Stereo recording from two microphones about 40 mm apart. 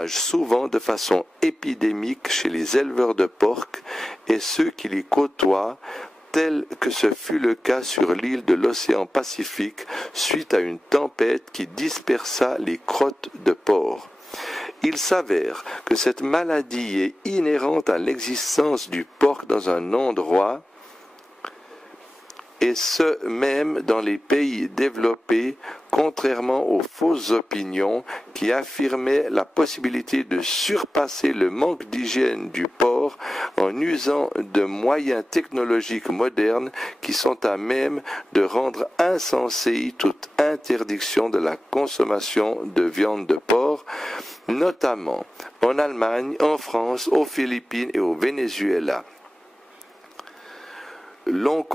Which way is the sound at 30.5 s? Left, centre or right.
Centre.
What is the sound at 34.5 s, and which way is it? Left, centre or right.
Speech, centre.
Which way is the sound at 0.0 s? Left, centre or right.
Centre.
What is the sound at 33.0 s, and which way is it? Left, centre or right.
Speech, centre.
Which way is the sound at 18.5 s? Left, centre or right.
Centre.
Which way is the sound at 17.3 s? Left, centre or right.
Centre.